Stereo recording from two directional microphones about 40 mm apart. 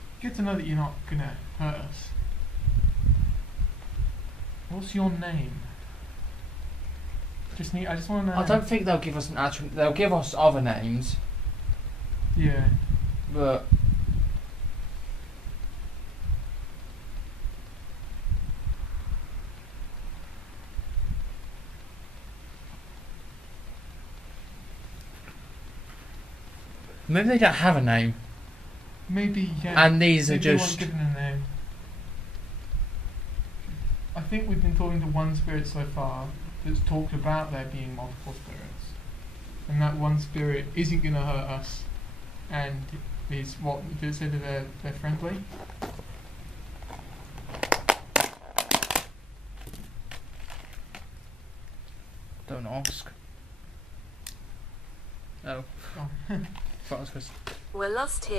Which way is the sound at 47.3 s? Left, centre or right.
Right.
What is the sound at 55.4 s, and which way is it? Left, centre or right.
Speech, right.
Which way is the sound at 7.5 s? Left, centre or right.
Left.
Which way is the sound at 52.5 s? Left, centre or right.
Right.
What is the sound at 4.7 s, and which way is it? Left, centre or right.
Speech, left.